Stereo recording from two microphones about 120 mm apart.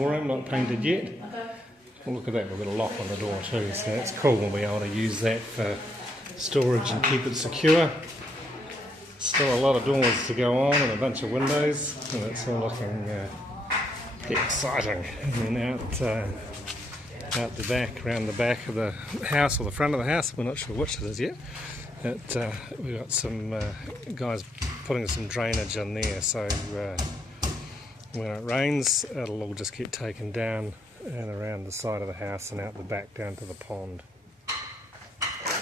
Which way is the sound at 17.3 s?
Centre (ahead or behind).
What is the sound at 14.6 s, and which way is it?
Speech, centre (ahead or behind).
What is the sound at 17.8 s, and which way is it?
Speech, centre (ahead or behind).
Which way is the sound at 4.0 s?
25° right (ahead or behind).